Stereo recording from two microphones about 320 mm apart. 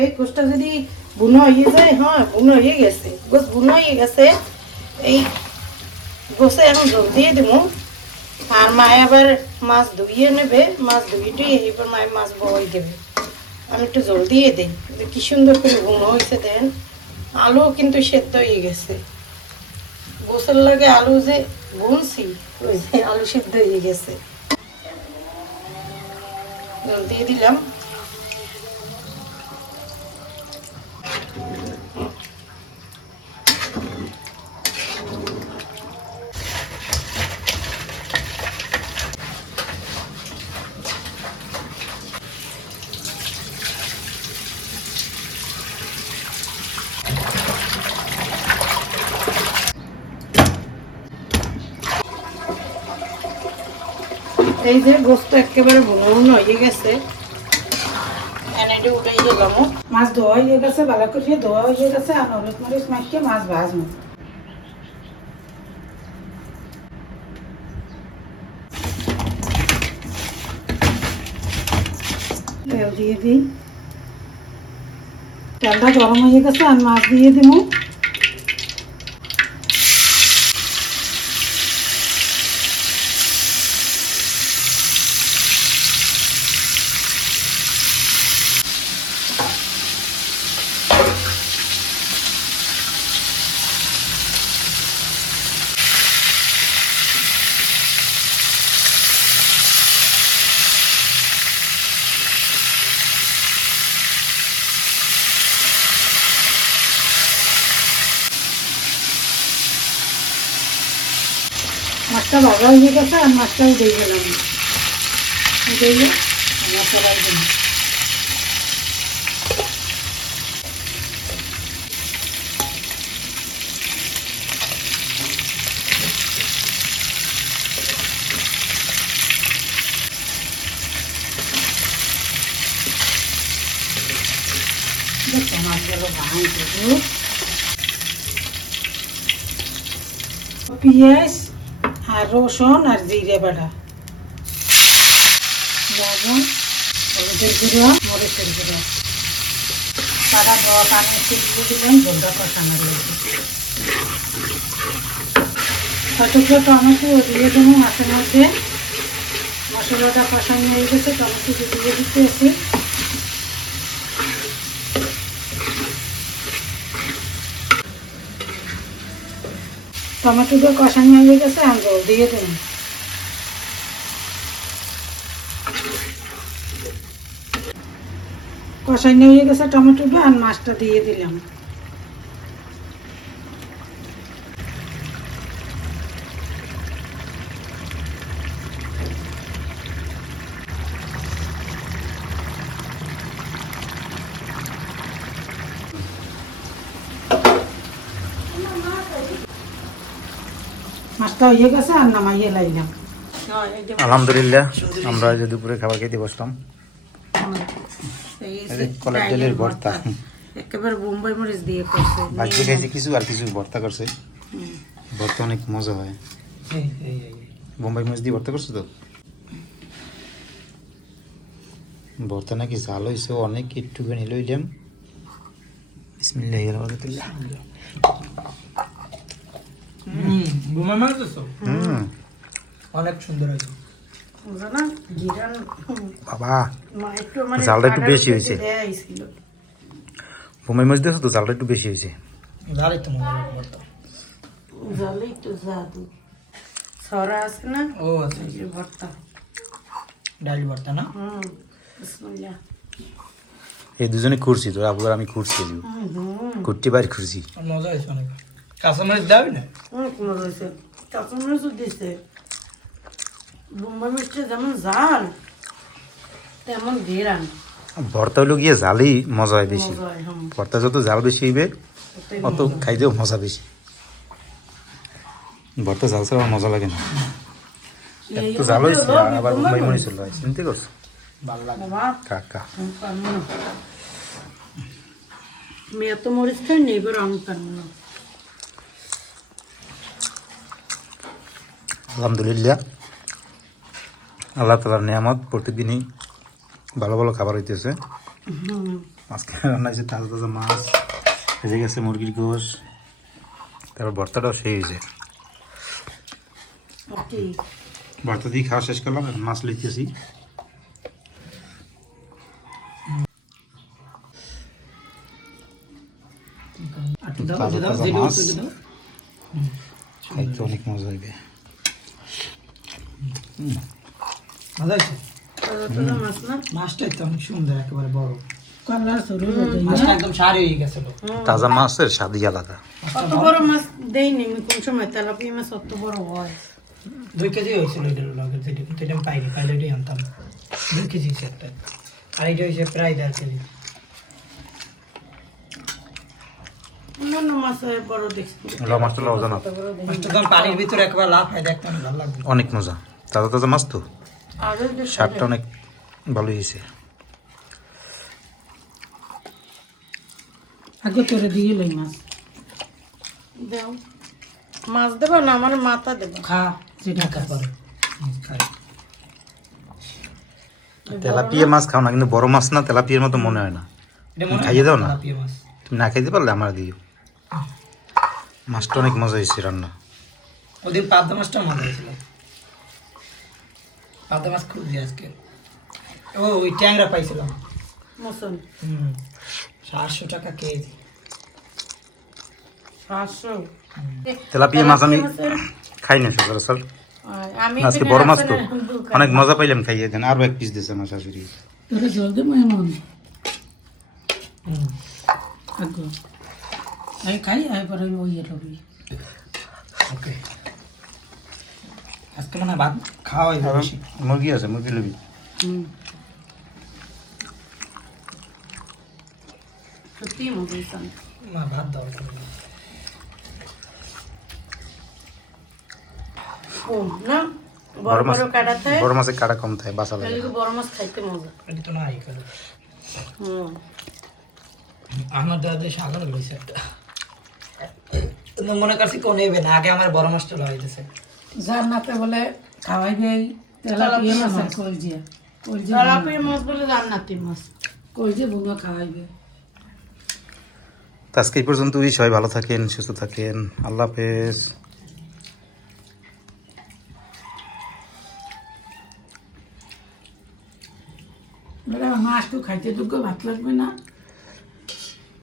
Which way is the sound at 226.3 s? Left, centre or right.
Centre.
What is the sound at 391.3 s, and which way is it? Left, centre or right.
Biting, centre.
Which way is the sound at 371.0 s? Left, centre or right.
Centre.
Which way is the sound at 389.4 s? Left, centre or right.
Centre.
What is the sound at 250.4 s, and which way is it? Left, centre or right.
Speech, right.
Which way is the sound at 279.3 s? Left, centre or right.
Centre.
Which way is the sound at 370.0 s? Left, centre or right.
Right.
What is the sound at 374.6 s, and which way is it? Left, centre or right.
Speech, centre.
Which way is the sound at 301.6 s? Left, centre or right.
Centre.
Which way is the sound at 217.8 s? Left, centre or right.
Centre.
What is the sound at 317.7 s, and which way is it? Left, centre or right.
Speech, centre.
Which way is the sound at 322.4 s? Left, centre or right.
Centre.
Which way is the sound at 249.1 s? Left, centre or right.
Centre.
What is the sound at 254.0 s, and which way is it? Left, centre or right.
Speech, centre.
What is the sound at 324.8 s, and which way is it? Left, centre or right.
Speech, centre.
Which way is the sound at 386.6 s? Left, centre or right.
Right.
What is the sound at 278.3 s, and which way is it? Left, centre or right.
A man's voice, centre.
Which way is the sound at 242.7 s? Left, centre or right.
Right.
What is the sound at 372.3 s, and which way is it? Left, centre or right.
Speech, centre.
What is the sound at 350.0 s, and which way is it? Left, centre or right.
Speech, right.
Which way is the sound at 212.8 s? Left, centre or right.
Centre.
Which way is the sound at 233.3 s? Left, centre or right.
Right.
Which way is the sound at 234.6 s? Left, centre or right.
Centre.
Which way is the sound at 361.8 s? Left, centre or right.
Centre.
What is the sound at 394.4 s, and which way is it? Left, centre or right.
Speech, centre.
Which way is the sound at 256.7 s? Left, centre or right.
Centre.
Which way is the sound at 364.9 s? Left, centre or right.
Centre.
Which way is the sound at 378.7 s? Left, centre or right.
Centre.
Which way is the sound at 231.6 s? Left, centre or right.
Centre.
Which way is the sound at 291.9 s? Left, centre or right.
Centre.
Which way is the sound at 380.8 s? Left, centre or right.
Right.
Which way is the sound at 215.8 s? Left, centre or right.
Centre.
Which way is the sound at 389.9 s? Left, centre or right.
Right.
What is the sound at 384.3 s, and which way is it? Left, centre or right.
Speech, right.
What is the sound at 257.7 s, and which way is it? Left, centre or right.
Speech, right.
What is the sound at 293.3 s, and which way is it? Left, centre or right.
Biting, centre.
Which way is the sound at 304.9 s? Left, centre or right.
Centre.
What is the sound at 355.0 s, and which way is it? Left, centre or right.
A man's voice, centre.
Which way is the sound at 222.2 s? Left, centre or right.
Centre.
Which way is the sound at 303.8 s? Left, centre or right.
Centre.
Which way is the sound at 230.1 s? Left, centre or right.
Centre.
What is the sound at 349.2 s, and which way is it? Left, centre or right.
A man's voice, centre.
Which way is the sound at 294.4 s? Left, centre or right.
Centre.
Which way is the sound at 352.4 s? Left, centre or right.
Centre.